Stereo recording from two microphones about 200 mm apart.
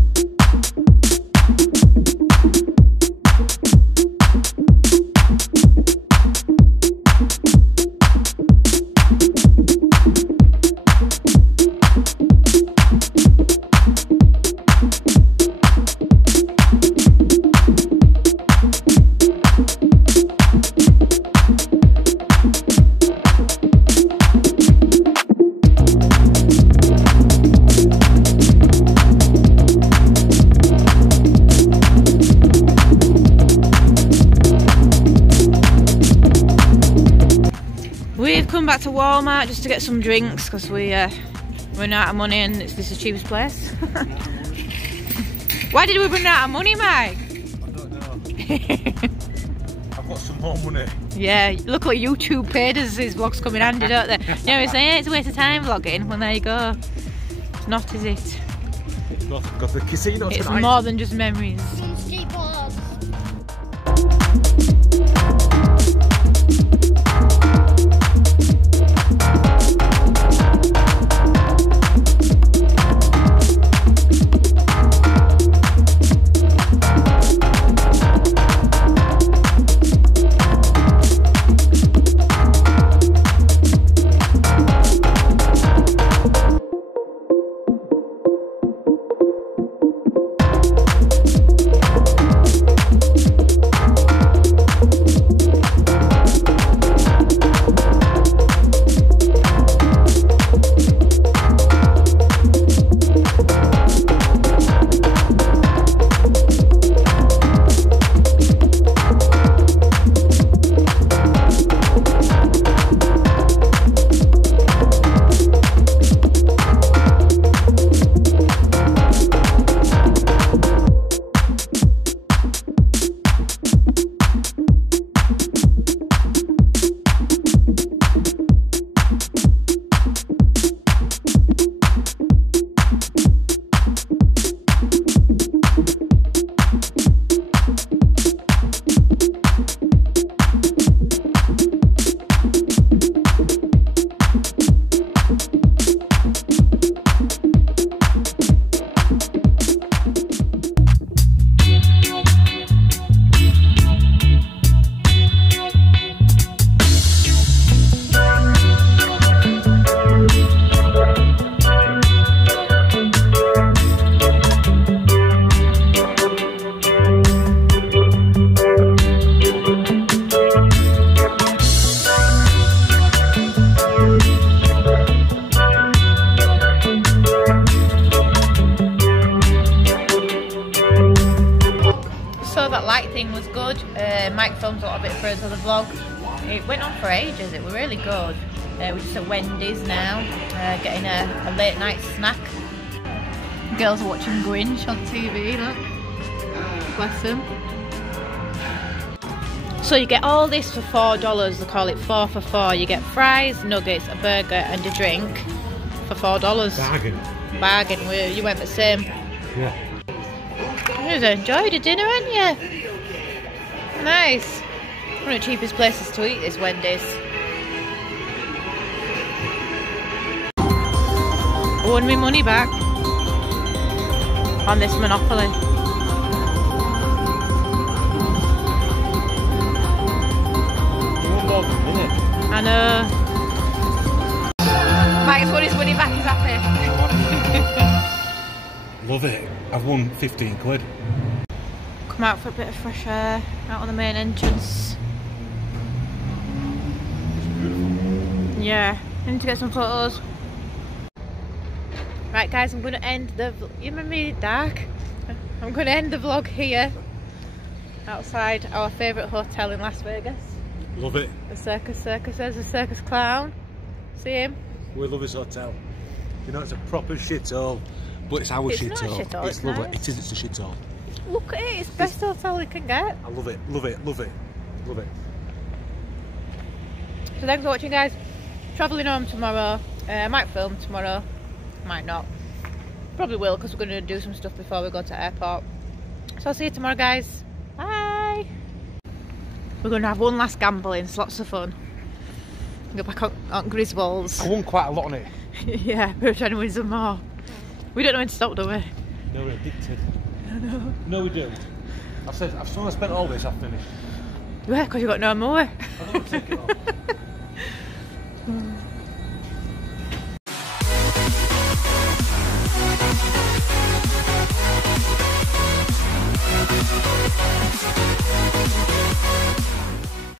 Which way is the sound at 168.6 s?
Centre (ahead or behind).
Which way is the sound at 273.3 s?
15° left (ahead or behind).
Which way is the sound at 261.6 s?
10° right (ahead or behind).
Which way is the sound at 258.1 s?
Centre (ahead or behind).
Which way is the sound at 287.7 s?
5° right (ahead or behind).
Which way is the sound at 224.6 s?
5° left (ahead or behind).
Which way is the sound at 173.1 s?
Centre (ahead or behind).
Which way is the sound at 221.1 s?
Centre (ahead or behind).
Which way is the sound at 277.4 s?
10° right (ahead or behind).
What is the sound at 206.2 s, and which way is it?
Speech, 5° left (ahead or behind).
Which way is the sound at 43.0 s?
10° left (ahead or behind).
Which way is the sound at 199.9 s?
Centre (ahead or behind).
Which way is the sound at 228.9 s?
5° left (ahead or behind).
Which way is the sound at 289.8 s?
Centre (ahead or behind).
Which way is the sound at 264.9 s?
25° right (ahead or behind).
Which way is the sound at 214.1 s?
5° left (ahead or behind).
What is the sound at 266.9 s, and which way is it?
Speech, 10° left (ahead or behind).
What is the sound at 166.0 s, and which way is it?
Music, centre (ahead or behind).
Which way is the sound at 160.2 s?
Centre (ahead or behind).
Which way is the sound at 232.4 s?
5° left (ahead or behind).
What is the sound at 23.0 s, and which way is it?
Music, centre (ahead or behind).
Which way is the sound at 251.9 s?
5° right (ahead or behind).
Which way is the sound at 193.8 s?
Centre (ahead or behind).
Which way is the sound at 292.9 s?
Centre (ahead or behind).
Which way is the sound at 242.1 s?
Centre (ahead or behind).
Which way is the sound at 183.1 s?
5° left (ahead or behind).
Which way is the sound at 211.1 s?
5° left (ahead or behind).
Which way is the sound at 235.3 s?
5° right (ahead or behind).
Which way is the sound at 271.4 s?
10° right (ahead or behind).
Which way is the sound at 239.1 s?
45° left (ahead or behind).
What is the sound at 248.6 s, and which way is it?
Speech, 5° left (ahead or behind).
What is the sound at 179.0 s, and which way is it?
Music, centre (ahead or behind).